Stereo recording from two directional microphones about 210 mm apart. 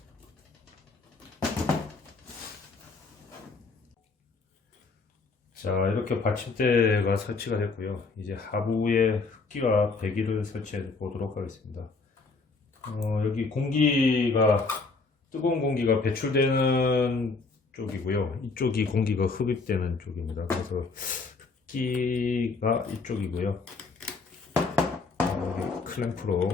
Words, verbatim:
자, 이렇게 받침대가 설치가 됐고요. 이제 하부에 흡기와 배기를 설치해 보도록 하겠습니다. 어, 여기 공기가 뜨거운 공기가 배출되는 쪽이고요. 이쪽이 공기가 흡입되는 쪽입니다. 그래서 흡기가 이쪽이고요. 어, 클램프로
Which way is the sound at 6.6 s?
45° left (ahead or behind).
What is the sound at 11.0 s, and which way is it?
Speech, 25° left (ahead or behind).